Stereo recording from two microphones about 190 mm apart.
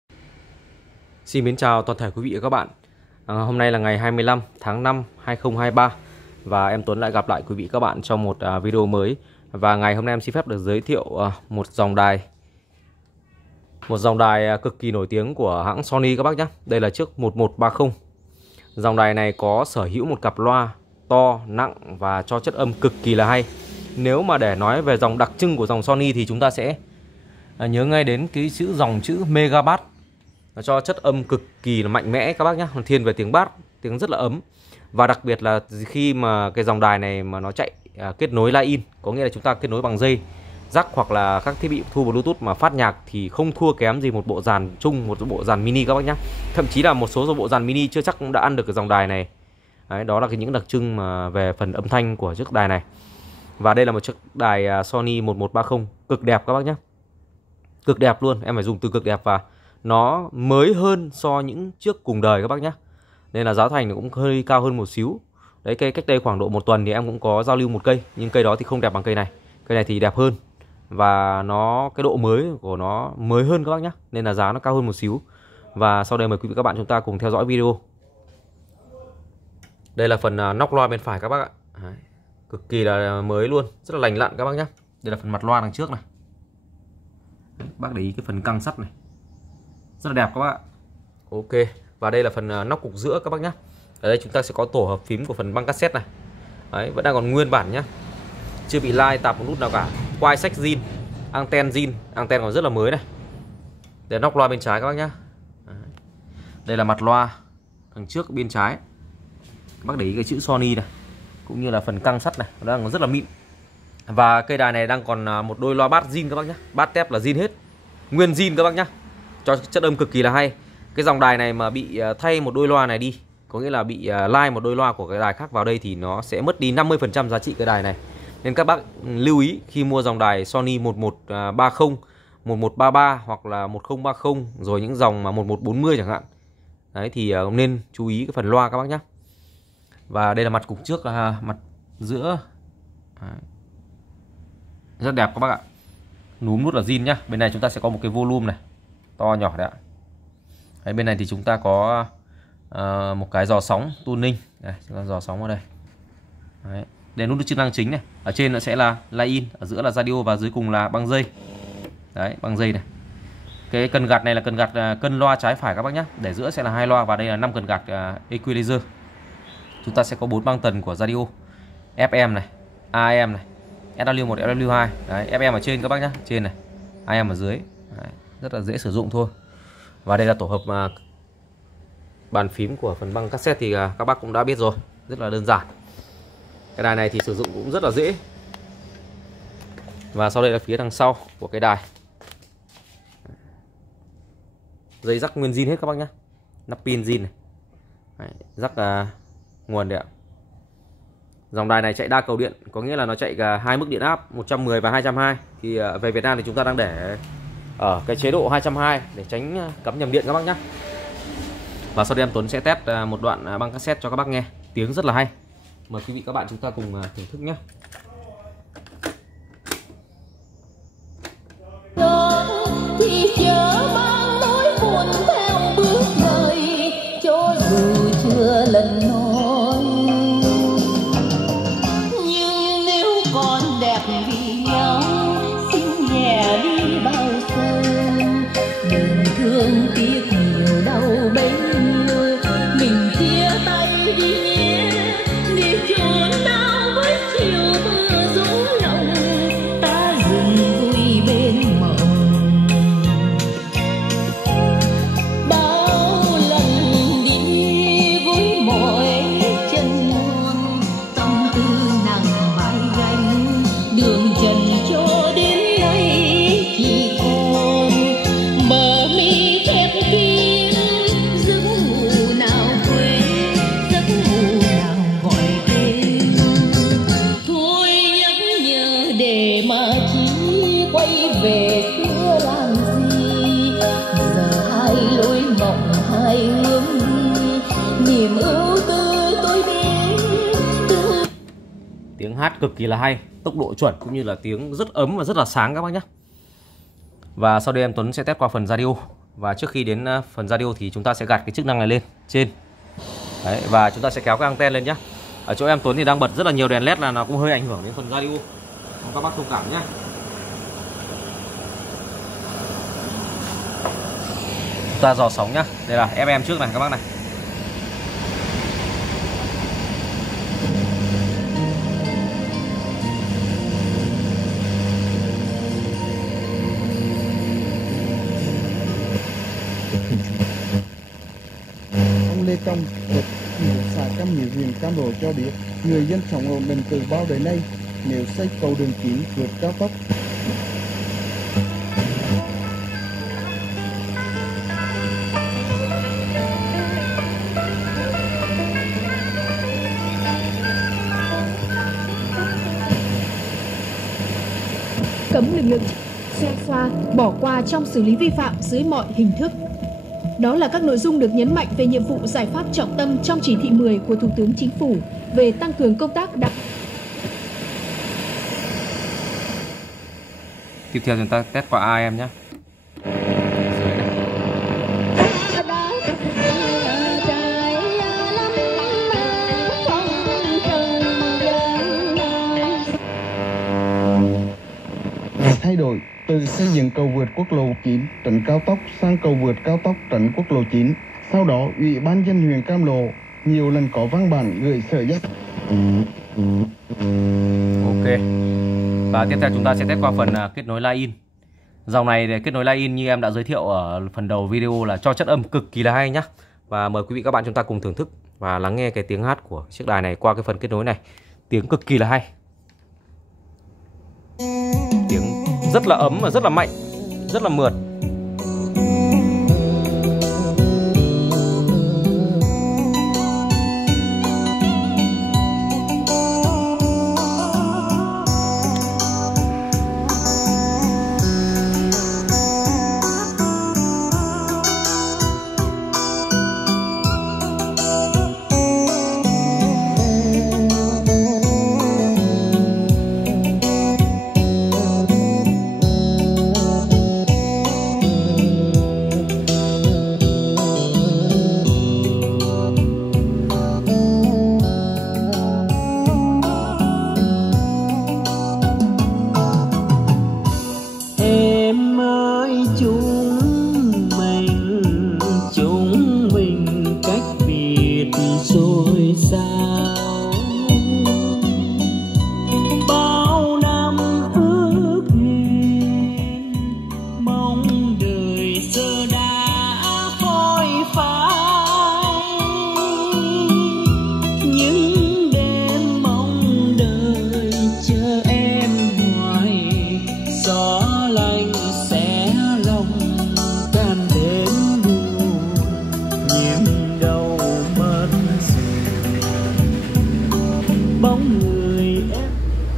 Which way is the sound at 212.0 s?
5° left (ahead or behind).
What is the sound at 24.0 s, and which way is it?
Speech, 5° left (ahead or behind).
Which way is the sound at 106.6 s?
Centre (ahead or behind).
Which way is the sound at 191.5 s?
5° left (ahead or behind).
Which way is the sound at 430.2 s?
15° right (ahead or behind).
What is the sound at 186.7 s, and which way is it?
Speech, 5° right (ahead or behind).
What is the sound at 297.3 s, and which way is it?
Speech, centre (ahead or behind).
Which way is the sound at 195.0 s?
15° left (ahead or behind).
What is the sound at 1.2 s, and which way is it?
Speech, centre (ahead or behind).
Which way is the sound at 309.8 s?
10° left (ahead or behind).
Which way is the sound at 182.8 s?
20° left (ahead or behind).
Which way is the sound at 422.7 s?
5° right (ahead or behind).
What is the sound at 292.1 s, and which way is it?
Speech, 10° right (ahead or behind).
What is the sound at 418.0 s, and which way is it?
Music, 15° right (ahead or behind).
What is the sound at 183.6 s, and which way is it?
Speech, centre (ahead or behind).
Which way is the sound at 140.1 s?
Centre (ahead or behind).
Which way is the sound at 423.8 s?
5° left (ahead or behind).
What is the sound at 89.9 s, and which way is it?
Speech, 10° right (ahead or behind).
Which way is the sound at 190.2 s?
Centre (ahead or behind).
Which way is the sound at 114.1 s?
Centre (ahead or behind).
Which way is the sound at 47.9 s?
Centre (ahead or behind).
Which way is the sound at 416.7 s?
10° right (ahead or behind).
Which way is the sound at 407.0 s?
Centre (ahead or behind).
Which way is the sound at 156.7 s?
5° right (ahead or behind).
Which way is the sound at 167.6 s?
5° right (ahead or behind).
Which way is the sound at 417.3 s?
Centre (ahead or behind).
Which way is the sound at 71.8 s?
5° left (ahead or behind).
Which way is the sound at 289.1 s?
10° left (ahead or behind).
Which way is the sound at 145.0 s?
Centre (ahead or behind).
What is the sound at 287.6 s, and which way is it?
Music, 10° left (ahead or behind).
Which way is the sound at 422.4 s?
15° left (ahead or behind).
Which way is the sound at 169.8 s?
Centre (ahead or behind).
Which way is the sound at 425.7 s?
15° right (ahead or behind).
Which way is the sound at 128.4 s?
Centre (ahead or behind).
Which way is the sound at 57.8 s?
5° left (ahead or behind).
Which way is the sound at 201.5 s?
10° left (ahead or behind).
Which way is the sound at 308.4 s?
10° left (ahead or behind).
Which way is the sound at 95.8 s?
Centre (ahead or behind).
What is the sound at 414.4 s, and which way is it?
Music, centre (ahead or behind).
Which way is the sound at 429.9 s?
Centre (ahead or behind).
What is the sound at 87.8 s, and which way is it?
Speech, 15° right (ahead or behind).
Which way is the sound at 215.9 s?
25° right (ahead or behind).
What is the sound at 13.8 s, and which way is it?
Speech, 5° left (ahead or behind).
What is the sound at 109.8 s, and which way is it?
Speech, 10° left (ahead or behind).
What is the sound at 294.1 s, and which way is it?
Speech, centre (ahead or behind).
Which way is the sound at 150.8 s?
Centre (ahead or behind).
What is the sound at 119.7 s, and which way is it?
A man's voice, centre (ahead or behind).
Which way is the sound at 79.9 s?
Centre (ahead or behind).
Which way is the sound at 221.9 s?
10° left (ahead or behind).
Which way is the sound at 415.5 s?
Centre (ahead or behind).